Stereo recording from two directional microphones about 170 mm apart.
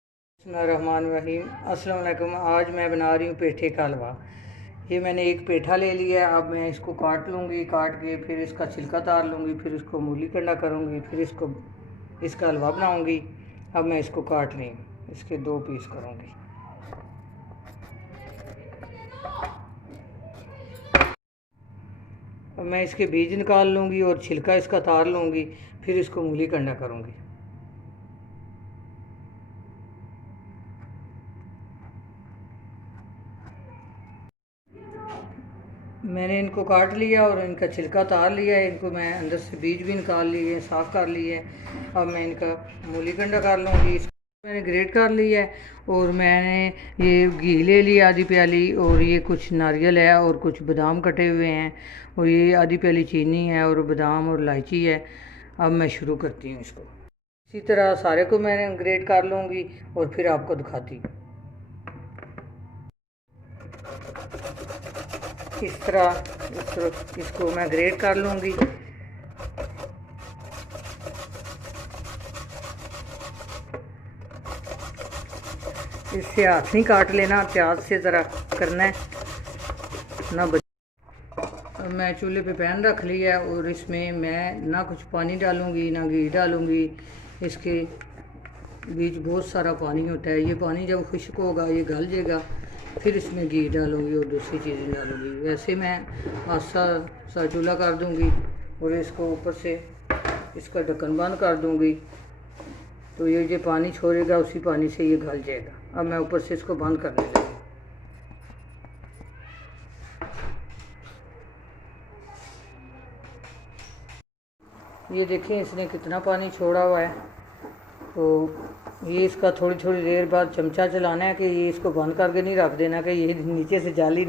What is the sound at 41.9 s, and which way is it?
A man's voice, 55° left (ahead or behind).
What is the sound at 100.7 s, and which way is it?
Speech, 30° left (ahead or behind).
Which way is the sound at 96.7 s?
75° left (ahead or behind).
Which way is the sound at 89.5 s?
65° left (ahead or behind).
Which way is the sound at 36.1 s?
40° left (ahead or behind).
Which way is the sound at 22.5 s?
45° left (ahead or behind).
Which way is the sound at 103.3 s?
15° left (ahead or behind).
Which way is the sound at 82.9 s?
60° left (ahead or behind).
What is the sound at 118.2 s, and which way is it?
Speech, 30° left (ahead or behind).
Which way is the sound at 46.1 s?
70° left (ahead or behind).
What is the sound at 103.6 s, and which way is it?
Speech, 20° left (ahead or behind).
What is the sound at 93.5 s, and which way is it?
Speech, 60° left (ahead or behind).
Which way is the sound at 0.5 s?
45° left (ahead or behind).